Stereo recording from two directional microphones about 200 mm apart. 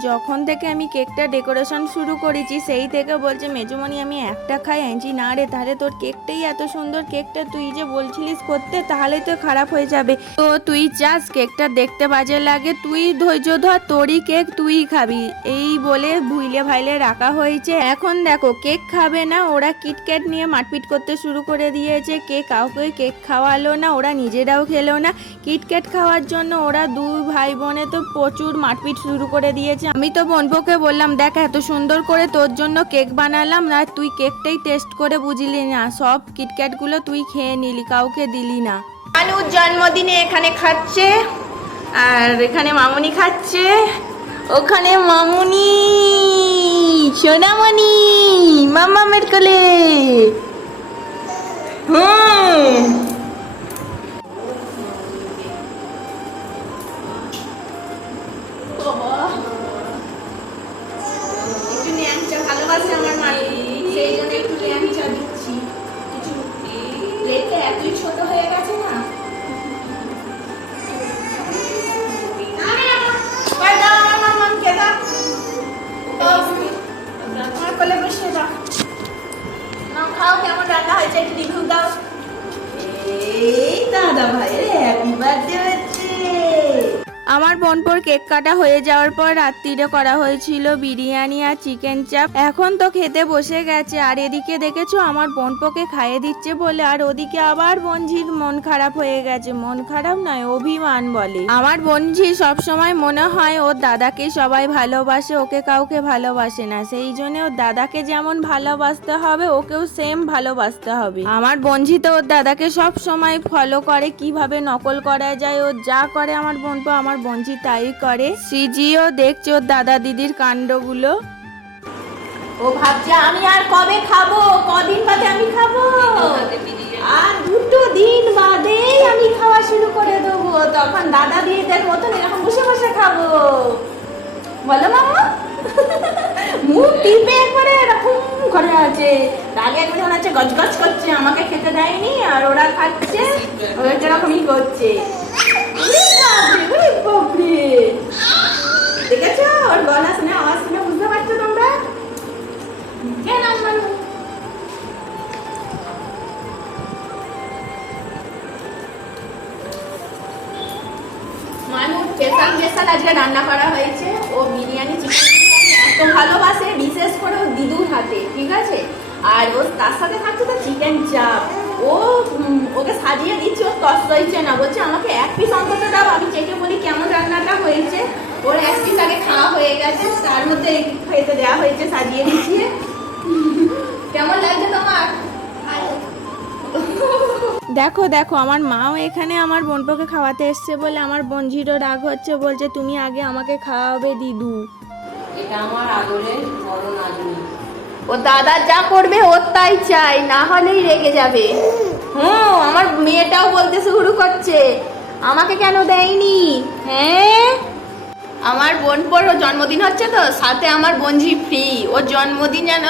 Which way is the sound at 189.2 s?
35° right (ahead or behind).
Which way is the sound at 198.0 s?
10° left (ahead or behind).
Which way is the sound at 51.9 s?
5° right (ahead or behind).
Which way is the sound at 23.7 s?
35° right (ahead or behind).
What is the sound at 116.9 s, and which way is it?
Speech, 40° right (ahead or behind).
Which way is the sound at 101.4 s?
45° right (ahead or behind).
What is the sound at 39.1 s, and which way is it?
A woman's voice, centre (ahead or behind).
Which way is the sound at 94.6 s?
45° right (ahead or behind).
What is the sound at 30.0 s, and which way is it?
Speech, 50° right (ahead or behind).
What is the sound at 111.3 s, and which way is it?
Speech, 40° right (ahead or behind).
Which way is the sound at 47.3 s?
20° right (ahead or behind).